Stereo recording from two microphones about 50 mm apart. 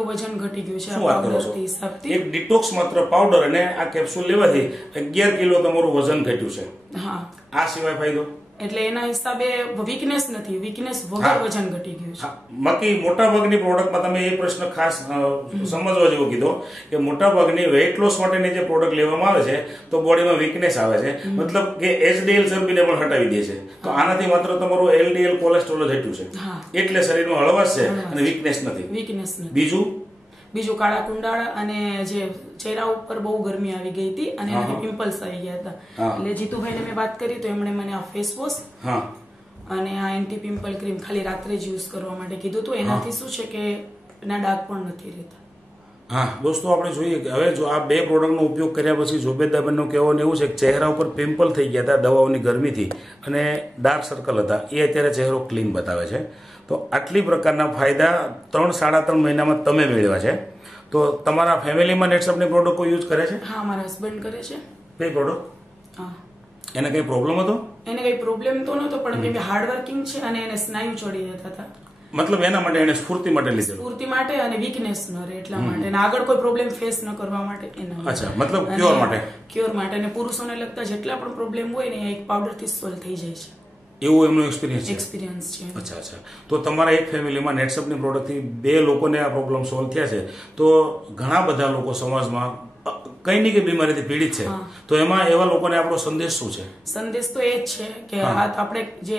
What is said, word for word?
વજન ઘટી ગયું છે પાવડર હિસાબથી એક ડિટોક્સ માત્ર પાવડર અને આ કેપ્સ્યુલ લેવાથી અગિયાર કિલો તમારું વજન ઘટ્યું છે હા આ સિવાય ફાયદો એટલે એના હિસાબે વીકનેસ નથી વીકનેસ વગર વજન ઘટી ગયું છે બાકી મોટા ભાગની પ્રોડક્ટમાં તમે એ પ્રશ્ન ખાસ સમજવા જેવો કીધો કે મોટા ભાગની વેઇટ લોસ માટેની જે પ્રોડક્ટ લેવામાં આવે છે તો બોડીમાં વીકનેસ આવે છે મતલબ કે એચડીએલ ચરબીને પણ હટાવી દે છે તો આનાથી માત્ર તમારું એલડીએલ કોલેસ્ટ્રોલ જ ઘટ્યું છે એટલે શરીરમાં હળવાશ છે અને વીકનેસ નથી વીકનેસ નથી બીજું બીજું કાળા કુંડાળા અને જે ચહેરા ઉપર બહુ ગરમી આવી ગઈ હતી અને પિમ્પલ્સ આવી ગયા હતા એટલે જીતુભાઈને મેં વાત કરી તો એમણે મને આ ફેસ વોશ અને આ એન્ટી પિમ્પલ ક્રીમ ખાલી રાત્રે જ યુઝ કરવા માટે કીધું તો એનાથી શું છે કે એના ડાઘ પણ નથી રહેતા હા દોસ્તો આપણે જોઈએ કે હવે જો આ બે પ્રોડક્ટનો ઉપયોગ કર્યા પછી ઝુબેદાબેનનું કહેવાનું એવું છે કે ચહેરા ઉપર પિમ્પલ થઈ ગયા હતા દવાઓની ગરમીથી અને ડાર્ક સર્કલ હતા એ અત્યારે ચહેરો ક્લીન બતાવે છે તો આટલી પ્રકારના ફાયદા ત્રણ સાડા ત્રણ મહિનામાં તમે મેળવ્યા છે તો તમારા ફેમિલીમાં નેટસપની પ્રોડક્ટ કોઈ યુઝ કરે છે હા મારા હસબન્ડ કરે છે કઈ પ્રોડક્ટ હા એને કઈ પ્રોબ્લેમ હતો એને કઈ પ્રોબ્લેમ તો નહોતો પણ કેમ કે હાર્ડ વર્કિંગ છે અને એને સ્નાયુ ચડી જતા હતા મતલબ એના માટે એને સ્ફૂર્તિ માટે લીધેલું સ્ફૂર્તિ માટે અને વીકનેસ ન રહે એટલા માટે અને આગળ કોઈ પ્રોબ્લેમ ફેસ ન કરવા માટે એના અચ્છા મતલબ ક્યોર માટે ક્યોર માટે અને પુરુષોને લગતા જેટલા પણ પ્રોબ્લેમ હોય ને એક પાવડર થી સોલ્વ થઈ જાય છે એવું એમનો એક્સપિરિયન્સ છે એક્સપિરિયન્સ છે અચ્છા અચ્છા તો તમારા એક ફેમિલીમાં નેટસપની પ્રોડક્ટથી બે લોકોને આ પ્રોબ્લેમ સોલ્વ થયા છે તો ઘણા બધા લોકો સમાજમાં કઈ ની કઈ બીમારીથી પીડિત છે તો એમાં એવા લોકોને આપણો સંદેશ શું છે સંદેશ તો એ જ છે કે આપણે જે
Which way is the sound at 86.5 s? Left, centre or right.
Centre.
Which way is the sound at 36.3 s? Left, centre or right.
Left.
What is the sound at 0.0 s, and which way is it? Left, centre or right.
A man's voice, centre.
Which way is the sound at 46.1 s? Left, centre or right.
Centre.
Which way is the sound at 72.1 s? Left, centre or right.
Centre.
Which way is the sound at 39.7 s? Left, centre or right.
Centre.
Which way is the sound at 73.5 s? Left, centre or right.
Centre.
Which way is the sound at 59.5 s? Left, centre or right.
Centre.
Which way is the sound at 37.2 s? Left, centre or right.
Centre.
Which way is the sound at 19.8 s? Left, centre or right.
Centre.